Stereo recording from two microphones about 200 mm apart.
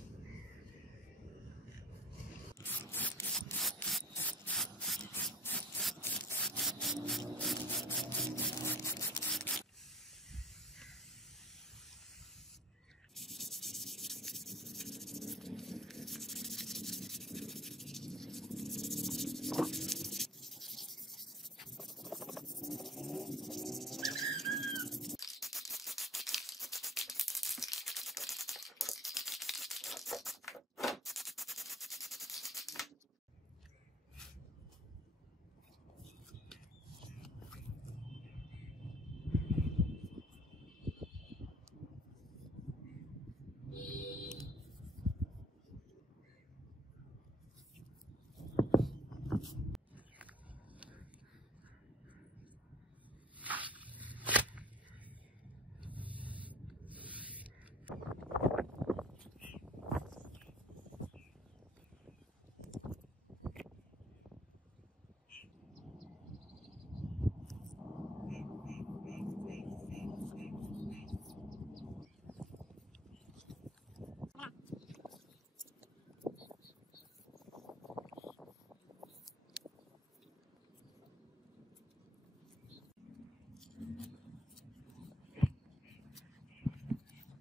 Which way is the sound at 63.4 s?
Centre (ahead or behind).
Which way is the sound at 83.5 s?
Centre (ahead or behind).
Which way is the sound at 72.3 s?
5° left (ahead or behind).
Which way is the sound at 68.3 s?
Centre (ahead or behind).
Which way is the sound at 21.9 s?
Centre (ahead or behind).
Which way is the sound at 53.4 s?
10° right (ahead or behind).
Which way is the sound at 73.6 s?
Centre (ahead or behind).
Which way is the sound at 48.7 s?
Centre (ahead or behind).